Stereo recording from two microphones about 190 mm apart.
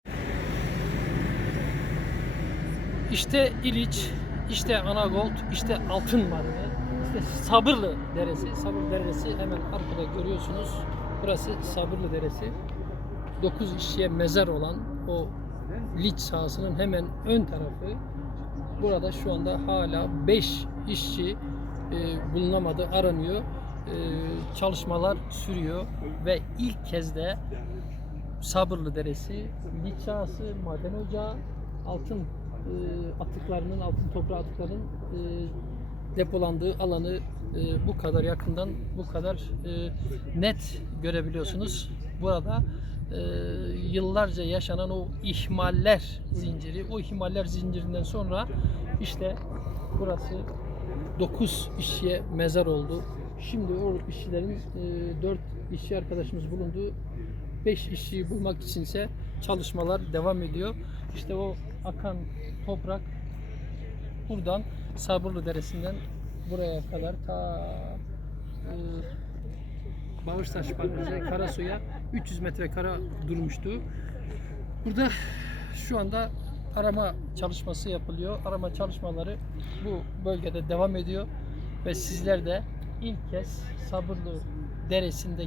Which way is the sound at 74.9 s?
65° right (ahead or behind).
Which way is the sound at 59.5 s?
35° left (ahead or behind).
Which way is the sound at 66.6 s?
35° right (ahead or behind).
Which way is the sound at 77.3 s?
30° right (ahead or behind).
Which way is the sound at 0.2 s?
65° right (ahead or behind).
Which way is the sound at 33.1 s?
45° left (ahead or behind).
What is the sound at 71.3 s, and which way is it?
Speech, 70° right (ahead or behind).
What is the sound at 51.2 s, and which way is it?
Speech, 40° left (ahead or behind).